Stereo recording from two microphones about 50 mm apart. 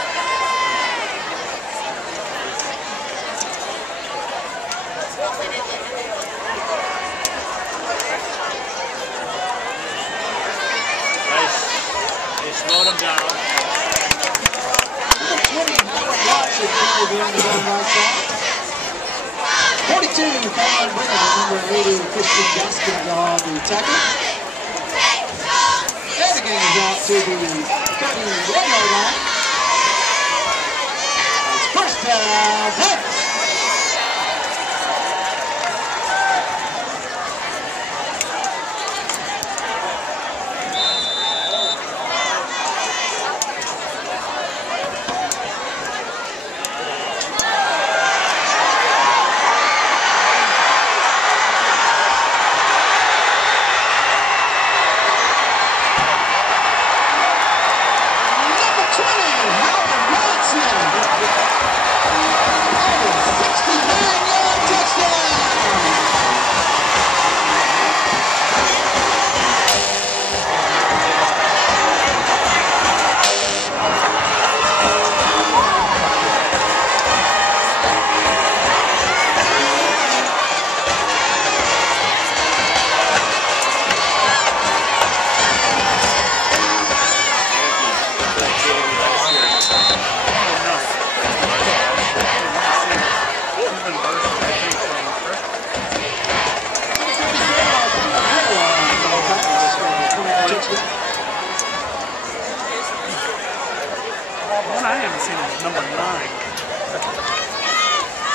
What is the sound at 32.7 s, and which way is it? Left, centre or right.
Speech, centre.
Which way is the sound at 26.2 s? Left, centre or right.
Right.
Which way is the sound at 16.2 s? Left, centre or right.
Centre.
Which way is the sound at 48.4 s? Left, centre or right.
Centre.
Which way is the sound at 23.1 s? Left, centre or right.
Right.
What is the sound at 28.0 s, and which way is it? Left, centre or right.
Crowd, centre.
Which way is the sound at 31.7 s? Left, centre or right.
Right.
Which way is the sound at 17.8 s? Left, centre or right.
Centre.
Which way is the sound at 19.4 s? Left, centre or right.
Centre.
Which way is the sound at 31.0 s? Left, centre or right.
Centre.